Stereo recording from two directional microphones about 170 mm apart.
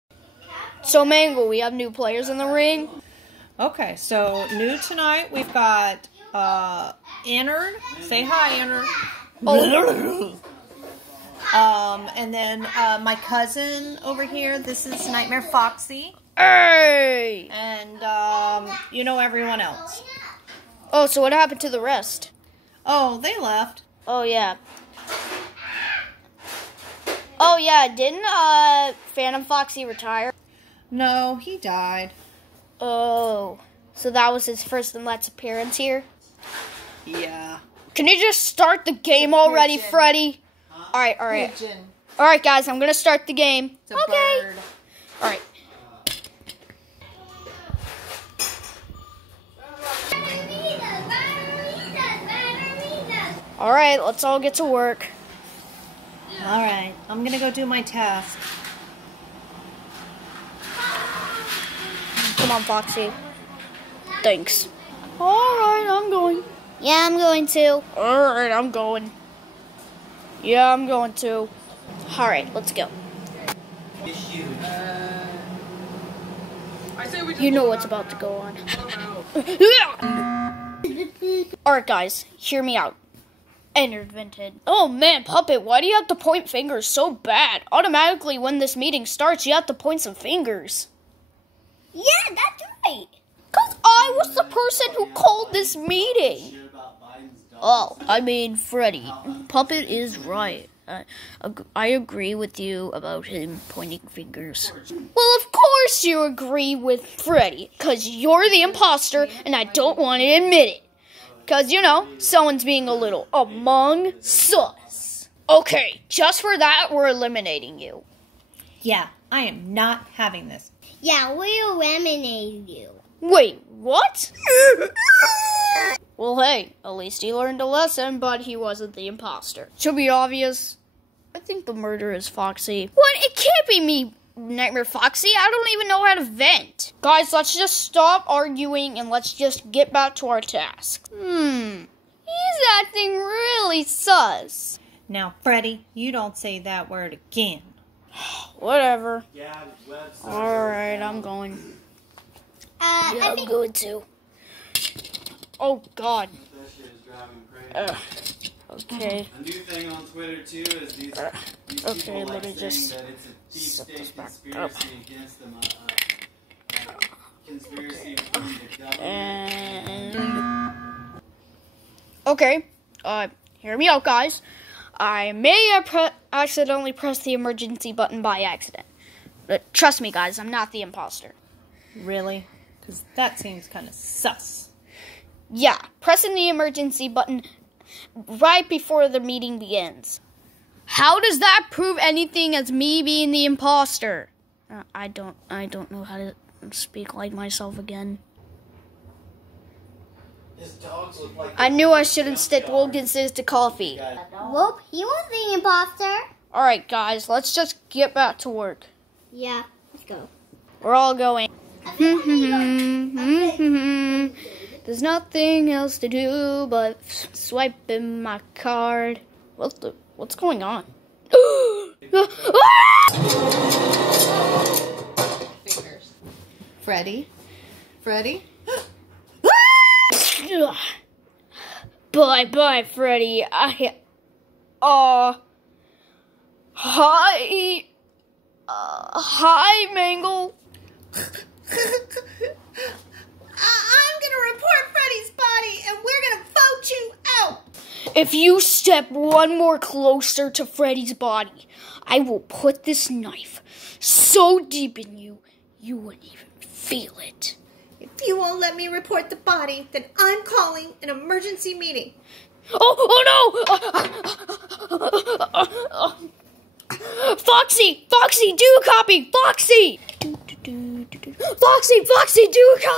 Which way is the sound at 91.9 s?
40° left (ahead or behind).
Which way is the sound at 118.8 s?
45° right (ahead or behind).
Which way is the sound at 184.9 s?
5° right (ahead or behind).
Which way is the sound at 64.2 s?
5° left (ahead or behind).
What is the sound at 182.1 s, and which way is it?
A woman's voice, 30° right (ahead or behind).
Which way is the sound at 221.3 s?
Centre (ahead or behind).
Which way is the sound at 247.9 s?
5° left (ahead or behind).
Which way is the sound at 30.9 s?
40° right (ahead or behind).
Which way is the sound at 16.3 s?
5° left (ahead or behind).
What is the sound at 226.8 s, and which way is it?
A woman's voice, 40° right (ahead or behind).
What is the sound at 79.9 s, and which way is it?
Speech, 15° left (ahead or behind).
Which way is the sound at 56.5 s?
45° right (ahead or behind).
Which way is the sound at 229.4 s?
55° right (ahead or behind).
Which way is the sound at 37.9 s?
5° left (ahead or behind).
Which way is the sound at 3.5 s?
45° right (ahead or behind).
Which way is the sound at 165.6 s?
5° right (ahead or behind).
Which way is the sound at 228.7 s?
50° right (ahead or behind).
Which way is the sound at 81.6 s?
Centre (ahead or behind).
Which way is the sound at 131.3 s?
15° right (ahead or behind).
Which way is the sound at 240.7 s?
55° right (ahead or behind).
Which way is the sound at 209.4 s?
35° left (ahead or behind).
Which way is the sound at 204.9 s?
20° left (ahead or behind).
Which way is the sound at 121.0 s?
45° left (ahead or behind).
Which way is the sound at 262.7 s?
10° left (ahead or behind).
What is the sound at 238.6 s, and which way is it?
Speech, 25° right (ahead or behind).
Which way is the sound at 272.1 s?
Centre (ahead or behind).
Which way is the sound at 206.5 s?
Centre (ahead or behind).